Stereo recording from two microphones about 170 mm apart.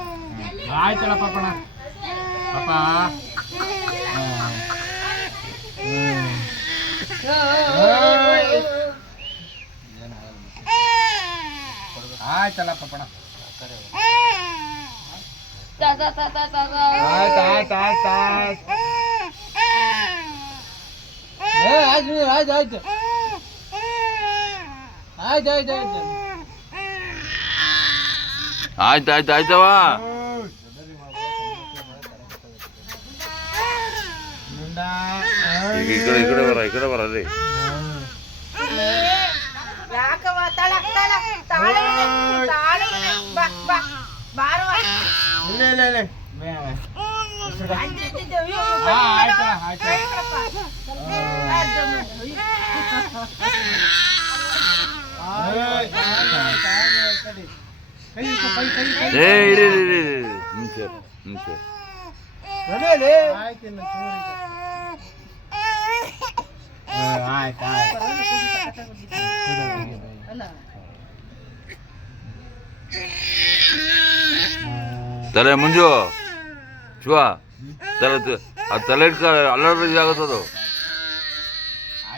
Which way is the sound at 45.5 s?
20° right (ahead or behind).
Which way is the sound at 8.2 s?
70° right (ahead or behind).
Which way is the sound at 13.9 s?
10° right (ahead or behind).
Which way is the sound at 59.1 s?
10° right (ahead or behind).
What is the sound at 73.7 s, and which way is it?
Baby cry, 15° right (ahead or behind).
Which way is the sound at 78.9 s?
10° right (ahead or behind).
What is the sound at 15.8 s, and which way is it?
Speech, 40° right (ahead or behind).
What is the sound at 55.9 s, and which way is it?
Speech, 20° right (ahead or behind).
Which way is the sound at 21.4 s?
5° right (ahead or behind).